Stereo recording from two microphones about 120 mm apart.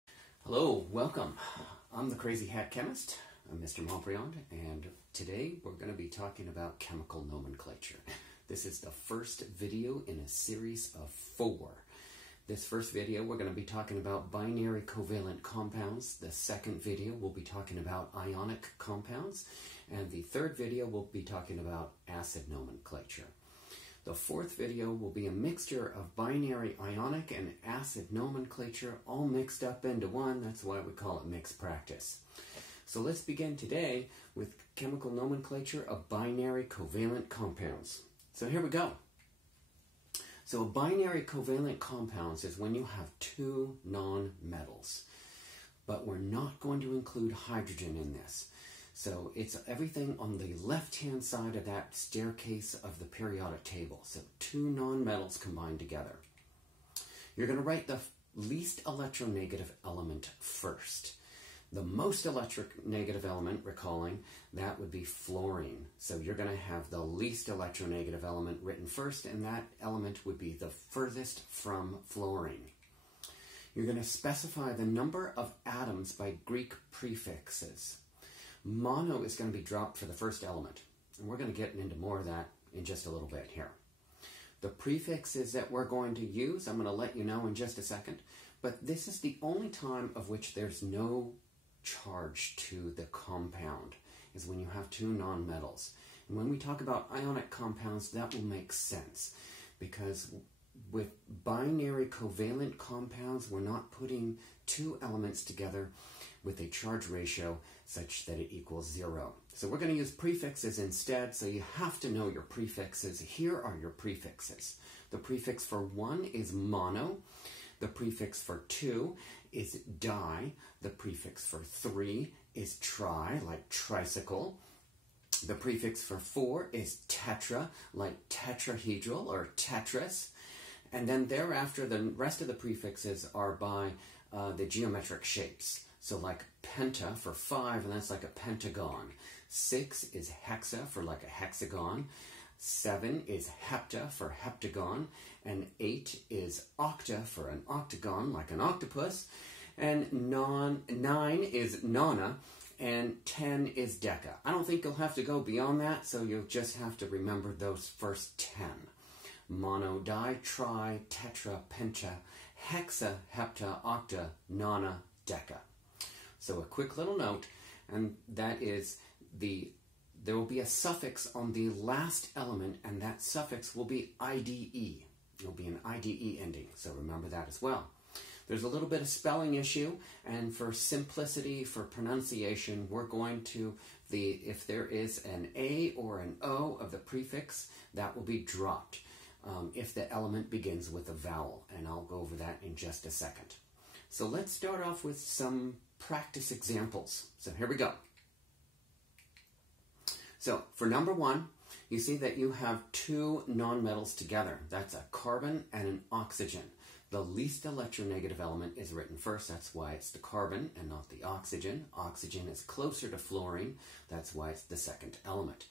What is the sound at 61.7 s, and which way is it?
Speech, 30° left (ahead or behind).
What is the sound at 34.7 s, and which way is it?
Speech, 35° left (ahead or behind).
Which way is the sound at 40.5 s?
35° left (ahead or behind).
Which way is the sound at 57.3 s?
30° left (ahead or behind).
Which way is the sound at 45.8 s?
30° left (ahead or behind).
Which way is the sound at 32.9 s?
35° left (ahead or behind).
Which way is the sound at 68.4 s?
30° left (ahead or behind).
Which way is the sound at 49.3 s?
30° left (ahead or behind).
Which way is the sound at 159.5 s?
20° left (ahead or behind).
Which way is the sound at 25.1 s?
30° left (ahead or behind).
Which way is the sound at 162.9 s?
30° left (ahead or behind).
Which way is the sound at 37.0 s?
40° left (ahead or behind).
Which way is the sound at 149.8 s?
35° left (ahead or behind).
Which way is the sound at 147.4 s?
30° left (ahead or behind).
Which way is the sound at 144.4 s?
30° left (ahead or behind).